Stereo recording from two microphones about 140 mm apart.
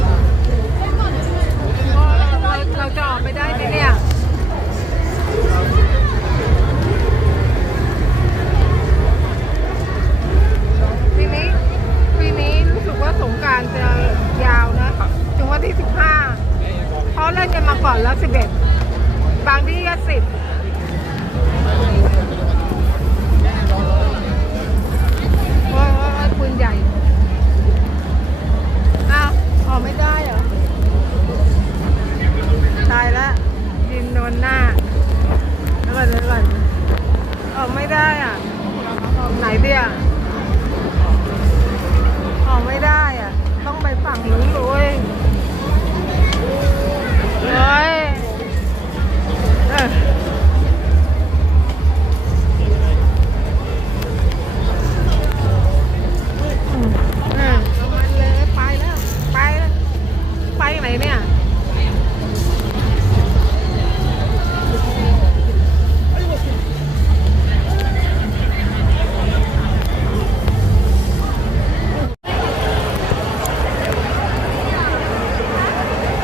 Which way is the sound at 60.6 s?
10° right (ahead or behind).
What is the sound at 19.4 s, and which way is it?
Vehicle, 15° right (ahead or behind).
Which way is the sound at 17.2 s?
15° right (ahead or behind).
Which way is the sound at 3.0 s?
10° right (ahead or behind).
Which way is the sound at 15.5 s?
20° right (ahead or behind).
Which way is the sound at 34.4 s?
10° right (ahead or behind).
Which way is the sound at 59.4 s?
20° right (ahead or behind).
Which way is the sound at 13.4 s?
15° right (ahead or behind).